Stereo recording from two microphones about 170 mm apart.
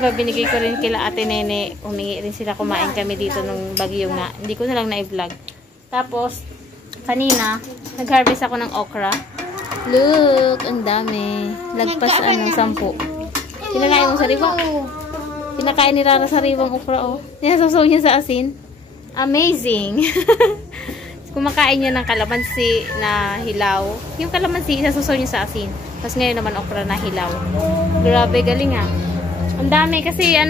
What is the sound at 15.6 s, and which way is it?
A woman's voice, 35° left (ahead or behind).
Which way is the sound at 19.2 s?
20° left (ahead or behind).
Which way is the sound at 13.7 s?
35° left (ahead or behind).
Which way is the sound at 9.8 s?
25° left (ahead or behind).